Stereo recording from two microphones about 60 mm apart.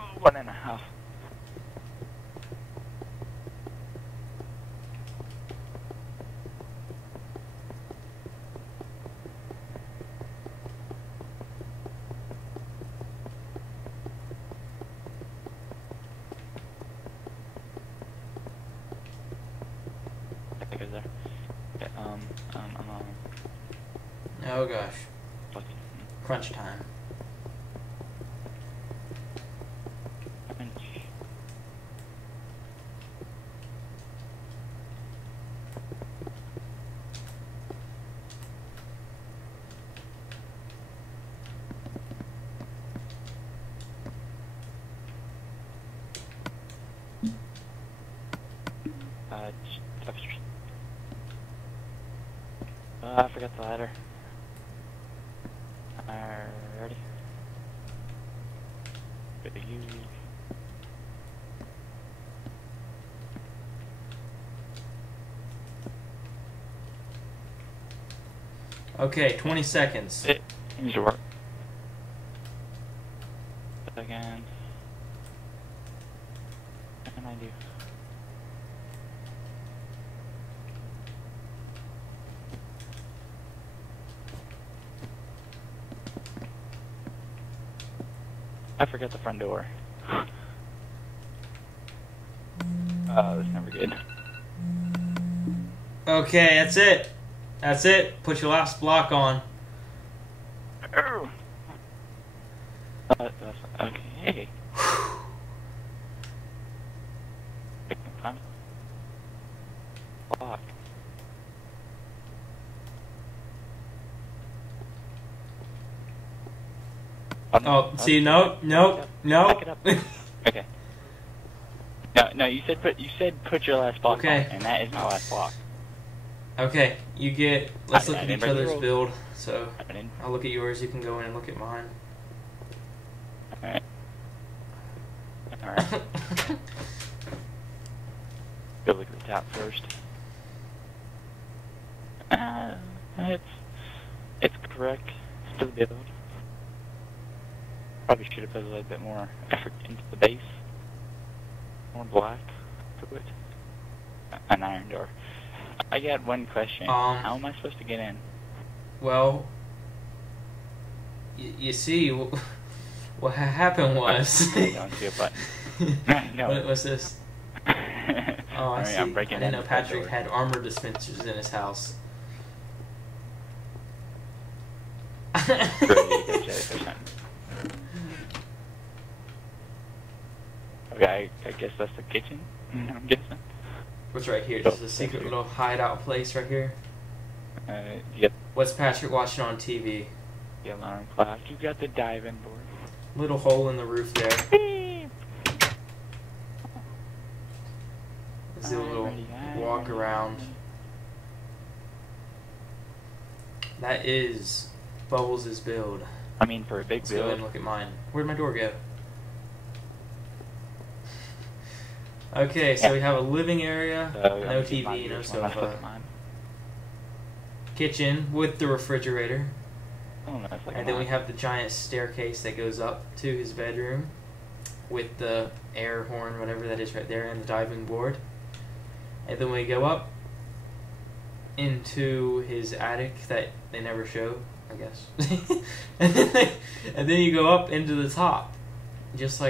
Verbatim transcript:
One and a half. There. Okay, um, um, um, um. Oh gosh. Fucking. Crunch time. Crunch. Uh, Uh, I forgot the ladder. Alrighty. Good to use. Okay, twenty seconds. It seems to work. Again. What can I do? I forget the front door. Oh, that's never good. Okay, that's it. That's it. Put your last block on. Oh. Uh, that's, okay. Block. Oh, see, no, no, no. Okay. No, no, you said put you said put your last block okay. on, and that is my last block. Okay, you get. Let's I, look I at each other's build. So I'll look at yours. You can go in and look at mine. All right. All right. Go look at the top first. Uh, it's it's correct to the build. Probably should have put a little bit more effort into the base. More black to it. An iron door. I got one question. Um, How am I supposed to get in? Well, y you see, what happened was... I don't see a button. No. What was this? Oh, I right, see. I'm breaking I didn't know Patrick had armor dispensers in his house. Okay, I, I guess that's the kitchen. I'm guessing. What's right here? Just a secret little hideout place right here. Uh, yep. What's Patrick watching on T V? The alarm clock. You got the dive-in board. Little hole in the roof there. There's a little walk around. That is Bubbles' build. I mean, for a big Let's build. Go ahead and look at mine. Where'd my door go? Okay, so yeah. we have a living area, uh, no T V, no sofa. Kitchen with the refrigerator. Oh, no, like and then we have the giant staircase that goes up to his bedroom with the air horn, whatever that is right there, and the diving board. And then we go up into his attic that they never show, I guess. and, then they, and then you go up into the top, just like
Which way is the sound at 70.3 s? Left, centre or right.
Centre.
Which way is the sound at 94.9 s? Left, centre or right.
Centre.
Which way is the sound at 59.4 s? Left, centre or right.
Centre.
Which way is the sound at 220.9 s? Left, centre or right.
Centre.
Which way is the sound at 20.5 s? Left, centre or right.
Centre.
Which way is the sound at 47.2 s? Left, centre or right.
Centre.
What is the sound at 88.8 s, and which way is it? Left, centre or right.
A man's voice, centre.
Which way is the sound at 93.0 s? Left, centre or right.
Centre.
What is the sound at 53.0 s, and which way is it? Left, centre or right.
A man's voice, centre.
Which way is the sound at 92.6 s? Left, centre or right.
Centre.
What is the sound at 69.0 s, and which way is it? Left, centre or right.
Speech, centre.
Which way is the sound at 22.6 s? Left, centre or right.
Centre.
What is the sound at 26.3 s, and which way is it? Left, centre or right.
Speech, centre.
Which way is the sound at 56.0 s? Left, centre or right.
Centre.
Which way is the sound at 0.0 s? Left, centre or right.
Centre.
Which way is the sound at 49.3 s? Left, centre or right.
Centre.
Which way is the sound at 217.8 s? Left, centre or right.
Centre.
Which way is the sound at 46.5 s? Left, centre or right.
Centre.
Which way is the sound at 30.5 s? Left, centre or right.
Centre.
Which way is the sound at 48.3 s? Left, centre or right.
Centre.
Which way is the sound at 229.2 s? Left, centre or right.
Centre.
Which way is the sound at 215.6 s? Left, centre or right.
Centre.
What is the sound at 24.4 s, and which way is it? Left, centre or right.
Speech, centre.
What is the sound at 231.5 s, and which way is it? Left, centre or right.
Speech, centre.